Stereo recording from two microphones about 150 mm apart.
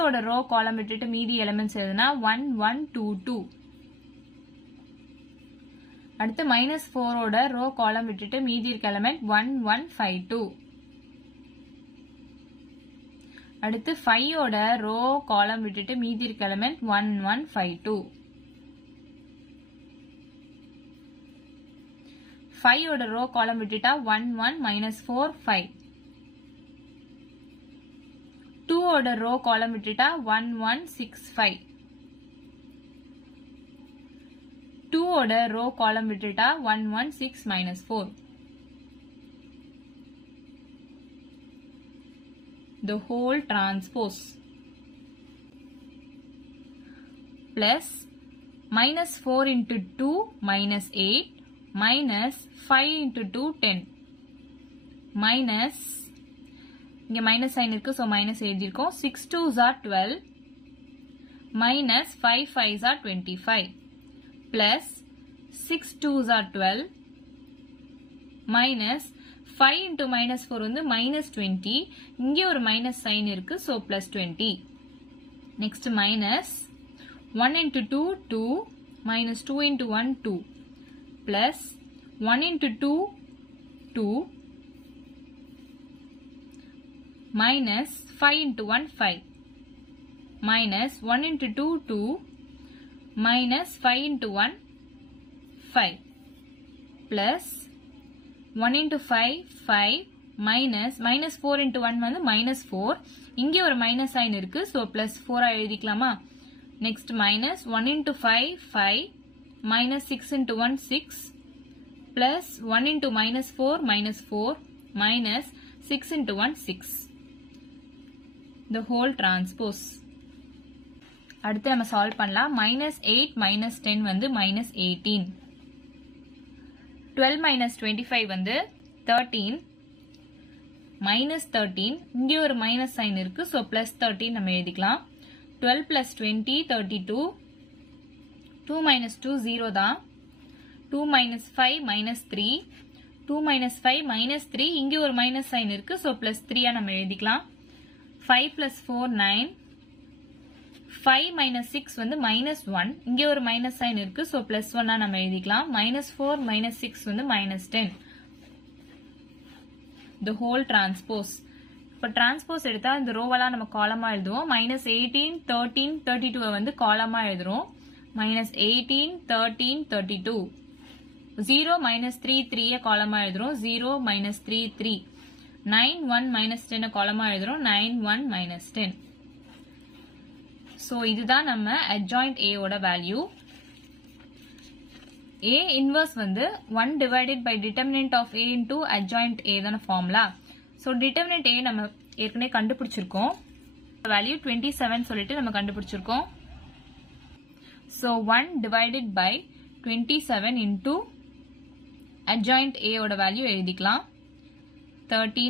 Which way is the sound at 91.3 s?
35° left (ahead or behind).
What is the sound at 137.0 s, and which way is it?
Speech, 30° left (ahead or behind).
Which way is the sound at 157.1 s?
15° left (ahead or behind).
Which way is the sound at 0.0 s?
20° left (ahead or behind).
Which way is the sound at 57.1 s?
25° left (ahead or behind).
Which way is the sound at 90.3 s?
30° left (ahead or behind).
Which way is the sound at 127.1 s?
20° left (ahead or behind).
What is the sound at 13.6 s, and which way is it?
A woman's voice, 25° left (ahead or behind).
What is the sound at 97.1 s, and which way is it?
A woman's voice, 25° left (ahead or behind).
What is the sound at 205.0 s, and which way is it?
A woman's voice, 30° left (ahead or behind).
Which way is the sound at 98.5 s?
25° left (ahead or behind).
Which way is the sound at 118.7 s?
35° left (ahead or behind).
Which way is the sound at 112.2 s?
30° left (ahead or behind).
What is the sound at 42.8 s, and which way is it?
Speech, 30° left (ahead or behind).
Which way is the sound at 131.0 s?
25° left (ahead or behind).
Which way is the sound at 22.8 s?
25° left (ahead or behind).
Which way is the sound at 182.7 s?
25° left (ahead or behind).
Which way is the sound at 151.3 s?
25° left (ahead or behind).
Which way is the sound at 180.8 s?
25° left (ahead or behind).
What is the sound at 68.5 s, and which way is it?
A woman's voice, 30° left (ahead or behind).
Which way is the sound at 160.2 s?
30° left (ahead or behind).